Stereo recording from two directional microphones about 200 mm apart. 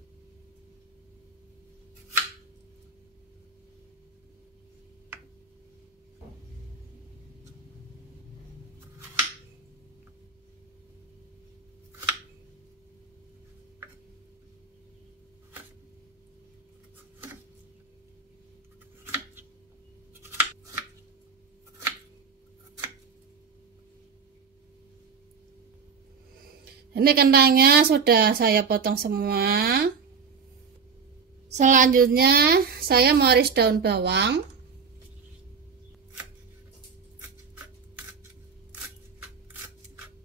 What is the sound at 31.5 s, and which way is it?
A woman's voice, 35° right (ahead or behind).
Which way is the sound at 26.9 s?
50° right (ahead or behind).